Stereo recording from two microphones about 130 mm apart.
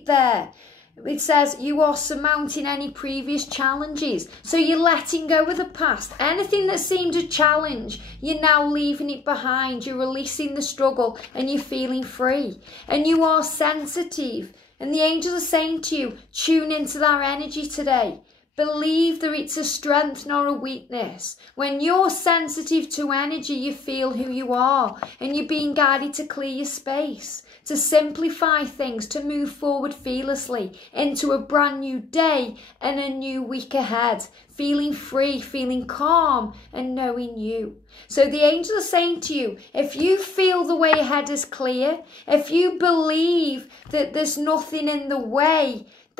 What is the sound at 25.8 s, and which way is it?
A woman's voice, 40° left (ahead or behind).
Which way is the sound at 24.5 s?
10° left (ahead or behind).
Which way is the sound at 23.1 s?
40° left (ahead or behind).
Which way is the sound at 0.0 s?
40° left (ahead or behind).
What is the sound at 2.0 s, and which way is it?
A woman's voice, 40° left (ahead or behind).